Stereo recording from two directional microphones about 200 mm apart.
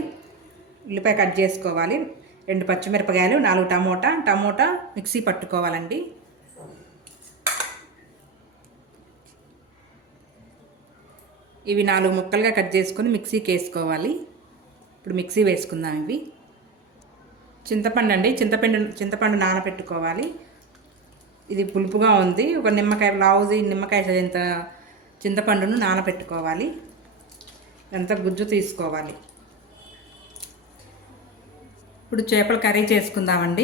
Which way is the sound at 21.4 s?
60° right (ahead or behind).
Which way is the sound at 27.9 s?
60° right (ahead or behind).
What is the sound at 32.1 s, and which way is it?
A woman's voice, 55° left (ahead or behind).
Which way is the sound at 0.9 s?
60° right (ahead or behind).